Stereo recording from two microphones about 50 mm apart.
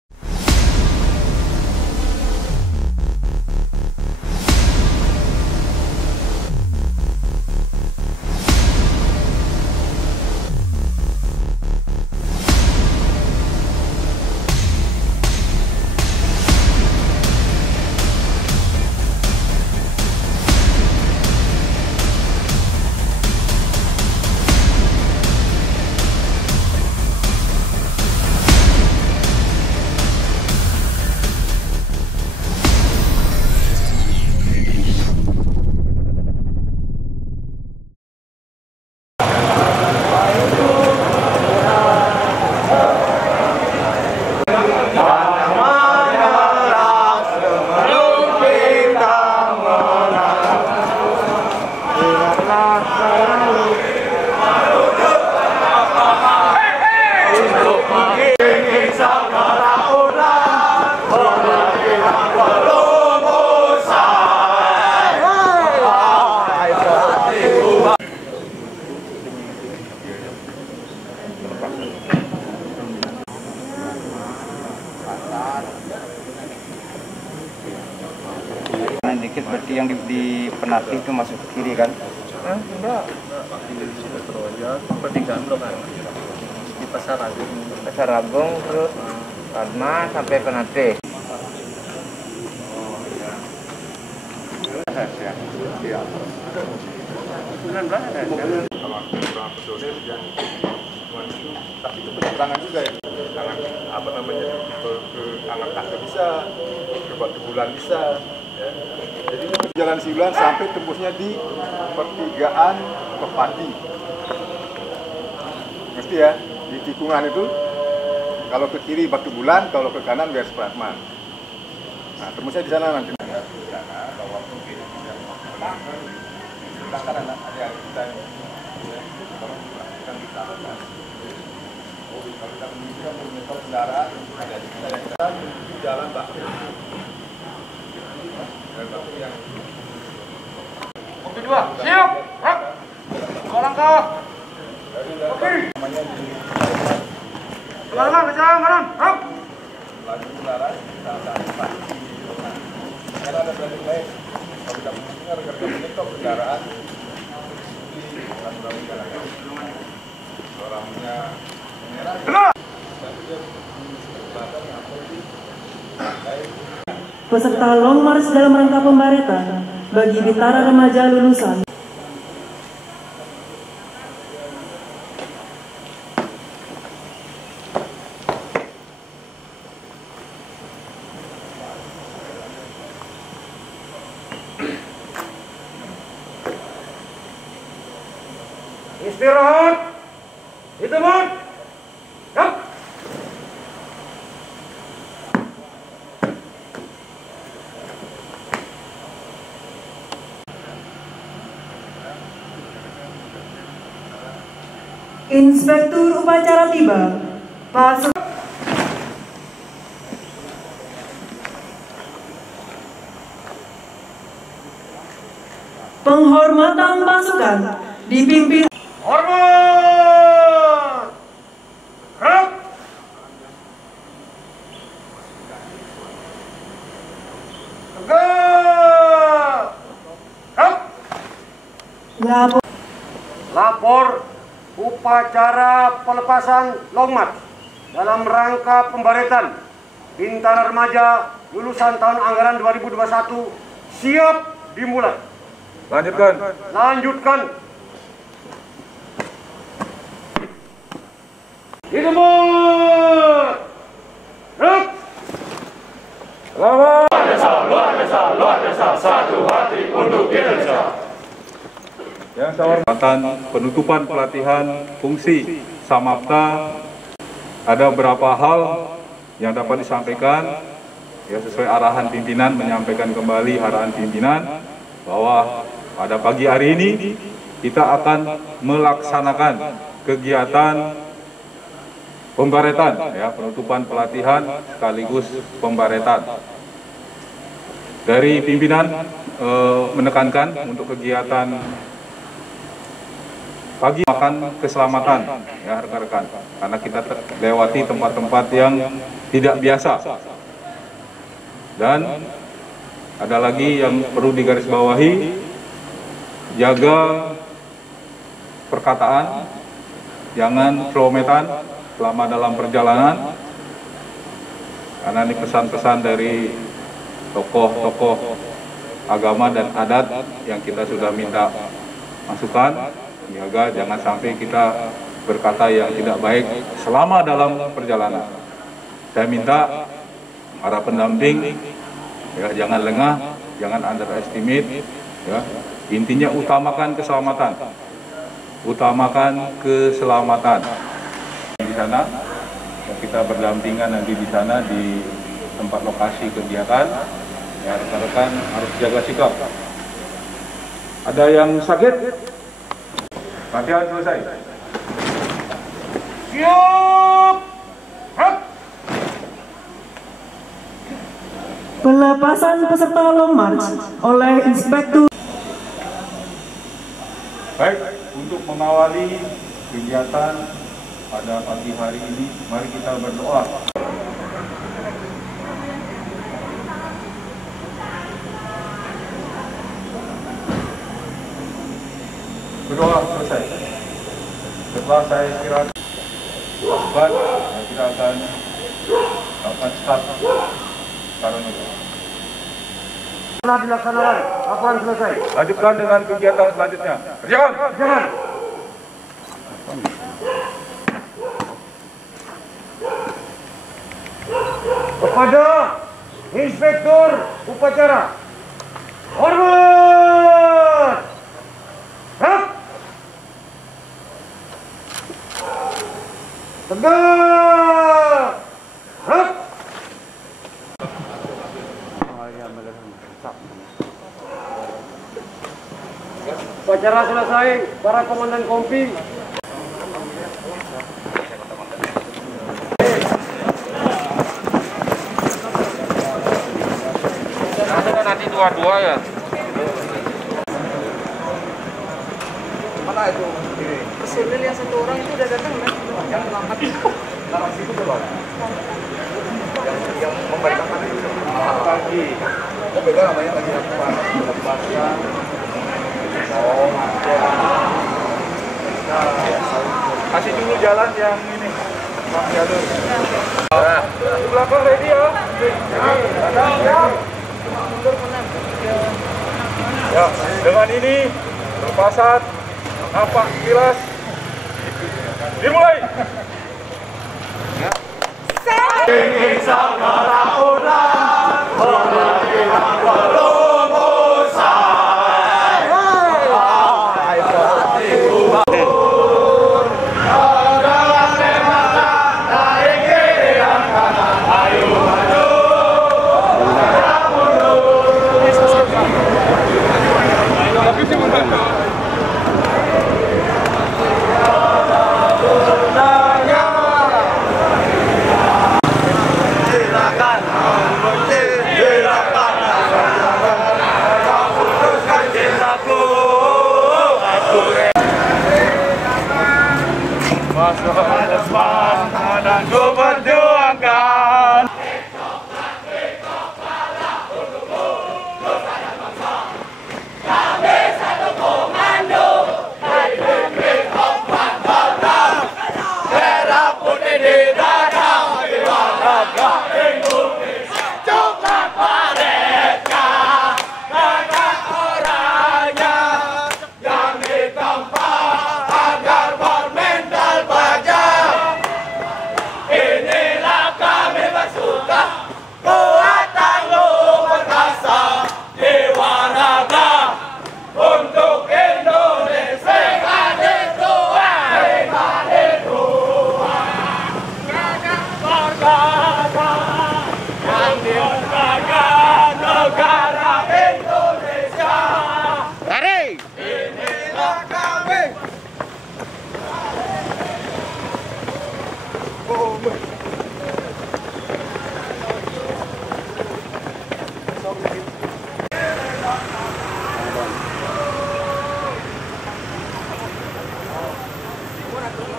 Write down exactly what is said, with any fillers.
Dikit berarti yang di, di penati itu masuk ke kiri kan? Eh, enggak. Ya, seperti Gandong kan. Di Pasar Agung. Pasar Agung terus Padma sampai Penate. Oh iya. Ya. Iya. sembilan belas ada. Kalau orang personil yang tapi itu penyeberangan juga ya. Tangan apa namanya? Ke, ke Angan Tangga bisa, ke Batu Bulan bisa. Ya. Jadi jalan Sibulan sampai tembusnya di pertigaan Pepati. Ngerti ya? Di tikungan itu kalau ke kiri Batu Bulan, kalau ke kanan biar Supratman. Nah, tembusnya di sana nanti. Bahwa mungkin silakan anak adik kita kalau kita kalau kita menunjukkan menyetor kendaraan ada kita yang kita menuju jalan Bakti. Oke dua, siap, rak, dua langkah, oke, pelan-pelan, kencang, kanan, rak. Laju kendaraan, kita akan pasti. Karena ada banding lain, kalau kita mendengar kerja menyetop kendaraan di jalan jalan. Orangnya merah. Peserta long march dalam rangka pembaretan bagi Bintara Remaja lulusan. Istirahat, ditebut, yap. Inspektur upacara tiba, Pak. Penghormatan pasukan dipimpin. Hormat! Rap! Tegak! Rap! Lapor. Lapor upacara pelepasan long march dalam rangka pembaretan Bintara Remaja lulusan tahun anggaran dua ribu dua puluh satu siap dimulai. Lanjutkan. Lanjutkan. Ditebut! Rep! Selamat! Luar biasa, luar biasa, luar biasa, satu hati untuk Indonesia. Yang saya hormati penutupan pelatihan fungsi Samapta, ada beberapa hal yang dapat disampaikan, ya sesuai arahan pimpinan, menyampaikan kembali arahan pimpinan bahwa pada pagi hari ini kita akan melaksanakan kegiatan pembaretan, ya, penutupan pelatihan sekaligus pembaretan. Dari pimpinan e, menekankan untuk kegiatan pagi akan keselamatan, ya rekan-rekan, karena kita lewati tempat-tempat yang tidak biasa. Dan ada lagi yang perlu digarisbawahi, jaga perkataan, jangan slow-metan selama dalam perjalanan, karena ini pesan-pesan dari tokoh-tokoh agama dan adat yang kita sudah minta masukan, jaga jangan sampai kita berkata yang tidak baik selama dalam perjalanan. Saya minta para pendamping ya, jangan lengah, jangan underestimate ya. Intinya utamakan keselamatan. Utamakan keselamatan di sana. Kita berdampingan nanti di sana di tempat lokasi kegiatan. Ya, rekan-rekan harus jaga sikap. Ada yang sakit? Latihan selesai. Siap. Hap. Pelepasan peserta long march oleh Inspektur. Baik, untuk mengawali kegiatan pada pagi hari ini, mari kita berdoa. Berdoa selesai. Setelah saya istirahat, kita akan akan start sekarang ini. Telah dilaksanakan, laporan selesai. Lanjutkan dengan kegiatan selanjutnya. Kerjakan. Kerjakan. Kepada Inspektur Upacara, hormat. Hap. Tegak. Hap. Upacara selesai, para komandan kompi. Nanti dua-dua ya. Mana itu? Personil yang satu orang itu udah datang kan? Yang selamat itu. Taruh situ coba. Yang yang membacakan itu. Pagi. Oh beda namanya lagi apa? Baca. Oh, kasih dulu jalan yang ini, Bang Jalur. Nah, di belakang ready ya. Ya, dengan ini pelepasan napak kilas dimulai. Ingin segera ulang, berlebihan belum usai. Adalah tembakan dari kiri dan kanan, ayo maju, jangan mundur. Masuk depan dan ku berjuangkan. Hidup hidup kalah untukmu, dosa dan bangsa. Kami satu komando dari negeri empat kota. Merah putih di dada, di warga Indonesia. Coklat mereka, banyak orangnya yang ditempa agar bermental baja. Inilah kami bersuka, kuat tangguh perkasa, jiwa raga untuk Indonesia. Brigadir dua, Brigadir dua, jaga perkasa yang dijaga negara Indonesia. Lari. Inilah kami.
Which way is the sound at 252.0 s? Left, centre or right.
Centre.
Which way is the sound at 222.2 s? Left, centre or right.
Centre.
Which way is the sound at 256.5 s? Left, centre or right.
Centre.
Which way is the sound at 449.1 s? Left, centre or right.
Centre.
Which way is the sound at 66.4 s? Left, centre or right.
Centre.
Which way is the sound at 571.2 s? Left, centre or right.
Centre.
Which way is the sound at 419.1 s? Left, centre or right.
Centre.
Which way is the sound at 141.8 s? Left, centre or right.
Centre.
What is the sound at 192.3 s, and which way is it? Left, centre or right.
Dog, centre.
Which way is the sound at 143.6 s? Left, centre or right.
Centre.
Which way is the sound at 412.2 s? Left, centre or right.
Centre.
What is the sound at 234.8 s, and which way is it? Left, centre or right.
Speech, centre.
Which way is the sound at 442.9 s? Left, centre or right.
Centre.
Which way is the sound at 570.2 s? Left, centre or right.
Centre.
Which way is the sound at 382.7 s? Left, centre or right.
Centre.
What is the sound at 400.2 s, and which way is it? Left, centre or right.
Dog, centre.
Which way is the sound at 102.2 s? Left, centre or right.
Centre.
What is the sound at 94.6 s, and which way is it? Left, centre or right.
Vehicle, centre.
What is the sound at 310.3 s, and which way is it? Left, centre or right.
A man's voice, centre.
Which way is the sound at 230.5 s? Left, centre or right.
Centre.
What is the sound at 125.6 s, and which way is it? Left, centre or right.
Speech, centre.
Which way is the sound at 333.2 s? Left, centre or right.
Centre.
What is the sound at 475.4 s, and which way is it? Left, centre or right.
Speech, centre.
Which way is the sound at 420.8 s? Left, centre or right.
Centre.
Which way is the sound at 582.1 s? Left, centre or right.
Centre.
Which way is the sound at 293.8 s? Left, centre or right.
Centre.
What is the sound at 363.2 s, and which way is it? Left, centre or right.
Speech, centre.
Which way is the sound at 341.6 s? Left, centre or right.
Centre.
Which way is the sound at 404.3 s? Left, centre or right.
Centre.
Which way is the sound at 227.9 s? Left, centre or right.
Centre.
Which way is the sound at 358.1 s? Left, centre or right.
Centre.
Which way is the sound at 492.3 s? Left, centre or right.
Centre.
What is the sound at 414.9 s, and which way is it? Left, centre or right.
Printer, right.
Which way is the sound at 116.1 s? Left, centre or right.
Centre.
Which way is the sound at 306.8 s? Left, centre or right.
Centre.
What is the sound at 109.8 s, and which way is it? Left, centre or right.
A man's voice, centre.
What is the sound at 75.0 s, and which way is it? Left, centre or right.
Vehicle, centre.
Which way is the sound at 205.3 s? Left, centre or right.
Centre.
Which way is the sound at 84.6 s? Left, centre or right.
Centre.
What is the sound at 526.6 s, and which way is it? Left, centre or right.
Crowd, centre.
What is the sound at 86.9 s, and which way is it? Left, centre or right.
Speech, centre.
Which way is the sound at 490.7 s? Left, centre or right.
Centre.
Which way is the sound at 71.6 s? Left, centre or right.
Centre.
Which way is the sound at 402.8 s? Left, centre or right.
Centre.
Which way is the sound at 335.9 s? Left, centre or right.
Centre.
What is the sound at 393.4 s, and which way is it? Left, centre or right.
A man's voice, centre.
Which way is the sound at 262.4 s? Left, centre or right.
Centre.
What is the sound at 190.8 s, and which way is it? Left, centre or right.
A man's voice, centre.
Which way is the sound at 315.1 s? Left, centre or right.
Centre.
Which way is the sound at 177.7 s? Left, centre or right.
Centre.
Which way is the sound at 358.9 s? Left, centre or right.
Centre.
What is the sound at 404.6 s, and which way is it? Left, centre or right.
A man's voice, centre.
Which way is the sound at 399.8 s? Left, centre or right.
Centre.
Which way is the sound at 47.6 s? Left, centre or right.
Centre.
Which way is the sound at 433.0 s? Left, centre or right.
Centre.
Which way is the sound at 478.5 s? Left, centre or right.
Centre.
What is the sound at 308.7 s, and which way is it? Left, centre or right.
A man's voice, centre.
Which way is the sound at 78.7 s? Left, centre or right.
Centre.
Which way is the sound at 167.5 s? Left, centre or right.
Centre.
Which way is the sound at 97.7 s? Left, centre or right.
Centre.